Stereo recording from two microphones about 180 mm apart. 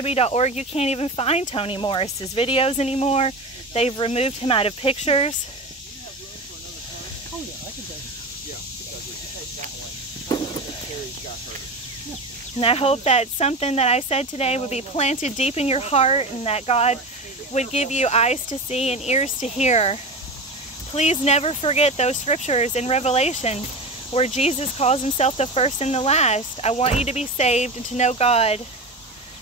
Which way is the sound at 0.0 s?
35° left (ahead or behind).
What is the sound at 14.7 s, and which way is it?
Speech, 35° left (ahead or behind).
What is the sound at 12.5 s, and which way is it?
Speech, 30° left (ahead or behind).